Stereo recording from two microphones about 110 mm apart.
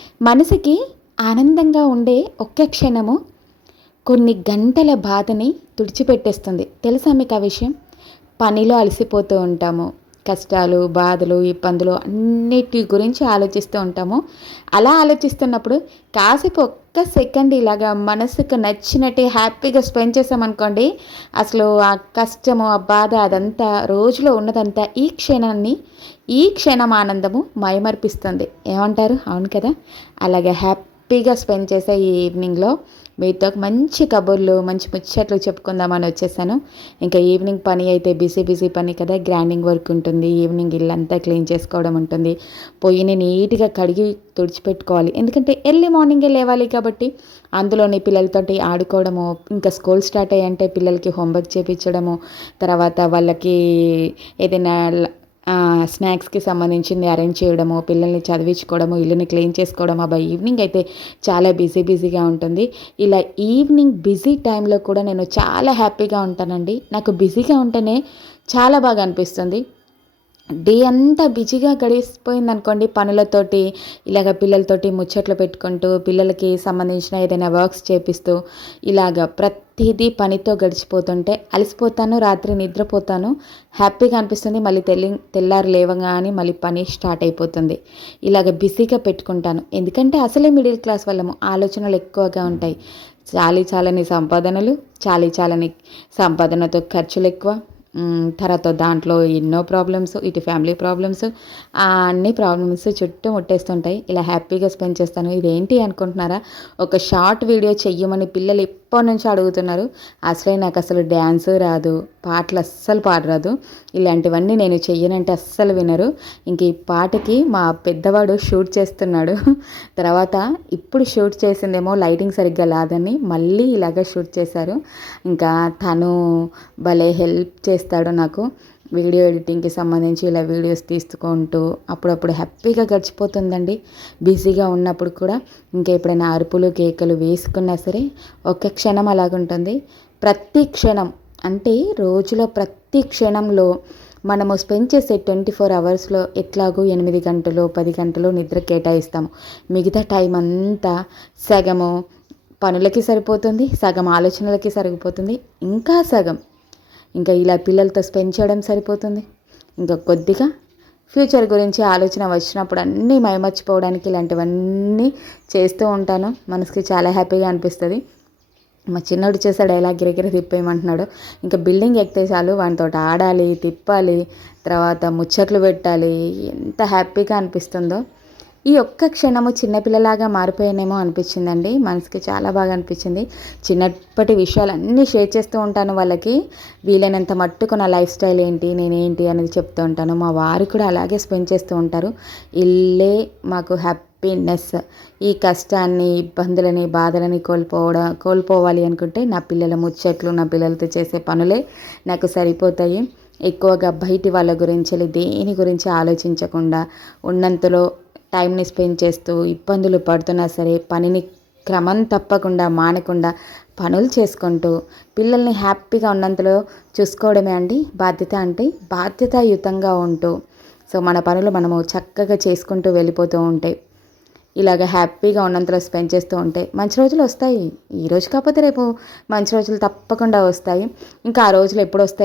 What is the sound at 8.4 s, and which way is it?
A woman's voice, 50° left (ahead or behind).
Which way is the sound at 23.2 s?
45° left (ahead or behind).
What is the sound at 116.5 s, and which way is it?
A woman's voice, 40° left (ahead or behind).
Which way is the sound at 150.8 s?
40° left (ahead or behind).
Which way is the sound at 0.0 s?
40° left (ahead or behind).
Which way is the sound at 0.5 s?
45° left (ahead or behind).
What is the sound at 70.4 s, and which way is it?
A woman's voice, 50° left (ahead or behind).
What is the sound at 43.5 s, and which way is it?
Speech, 50° left (ahead or behind).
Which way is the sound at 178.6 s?
30° left (ahead or behind).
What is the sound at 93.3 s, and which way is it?
A woman's voice, 50° left (ahead or behind).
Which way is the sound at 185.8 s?
35° left (ahead or behind).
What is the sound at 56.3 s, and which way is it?
A woman's voice, 45° left (ahead or behind).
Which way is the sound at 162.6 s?
35° left (ahead or behind).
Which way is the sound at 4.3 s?
50° left (ahead or behind).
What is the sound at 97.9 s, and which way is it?
Speech, 30° left (ahead or behind).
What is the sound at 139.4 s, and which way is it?
A woman's voice, 35° left (ahead or behind).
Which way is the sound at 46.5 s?
45° left (ahead or behind).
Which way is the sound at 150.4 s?
25° left (ahead or behind).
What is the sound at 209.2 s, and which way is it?
A woman's voice, 40° left (ahead or behind).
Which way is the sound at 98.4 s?
45° left (ahead or behind).